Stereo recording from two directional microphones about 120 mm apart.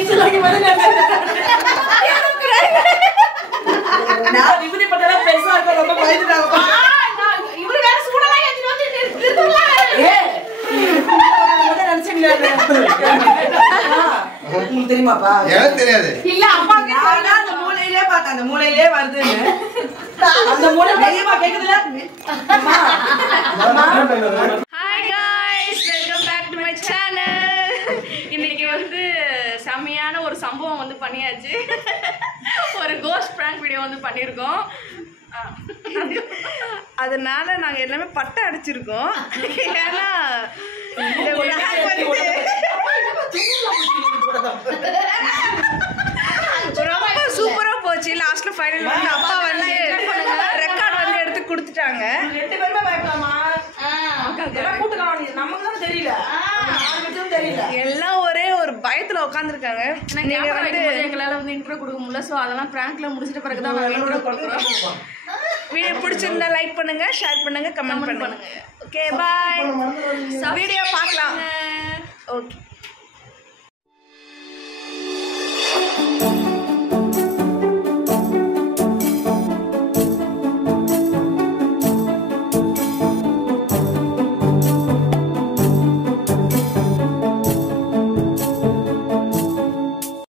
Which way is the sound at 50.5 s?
10° left (ahead or behind).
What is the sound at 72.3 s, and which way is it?
Speech, 10° left (ahead or behind).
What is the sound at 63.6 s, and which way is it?
A man's voice, 15° right (ahead or behind).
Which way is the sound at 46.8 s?
10° left (ahead or behind).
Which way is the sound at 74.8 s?
Centre (ahead or behind).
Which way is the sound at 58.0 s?
10° left (ahead or behind).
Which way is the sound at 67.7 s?
10° left (ahead or behind).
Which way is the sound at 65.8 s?
10° left (ahead or behind).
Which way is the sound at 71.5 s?
10° right (ahead or behind).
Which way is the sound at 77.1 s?
Centre (ahead or behind).